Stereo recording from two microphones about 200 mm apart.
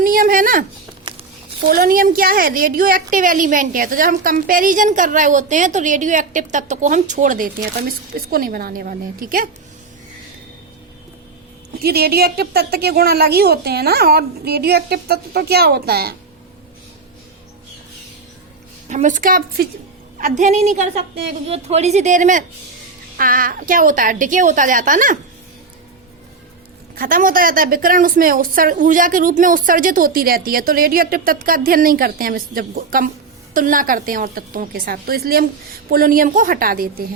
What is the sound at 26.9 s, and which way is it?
A woman's voice, 45° right (ahead or behind).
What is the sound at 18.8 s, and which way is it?
A woman's voice, 40° right (ahead or behind).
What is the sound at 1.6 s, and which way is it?
A woman's voice, 45° right (ahead or behind).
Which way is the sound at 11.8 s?
50° right (ahead or behind).